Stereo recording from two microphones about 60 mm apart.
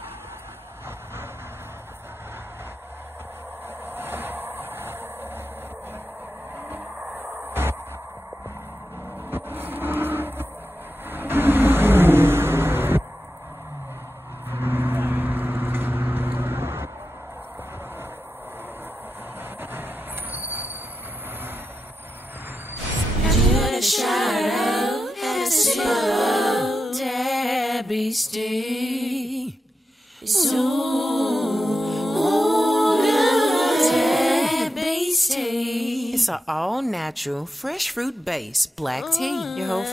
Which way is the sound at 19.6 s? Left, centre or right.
Right.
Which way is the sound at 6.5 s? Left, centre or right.
Right.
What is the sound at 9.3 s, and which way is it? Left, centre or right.
Vehicle, right.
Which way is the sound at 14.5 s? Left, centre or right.
Right.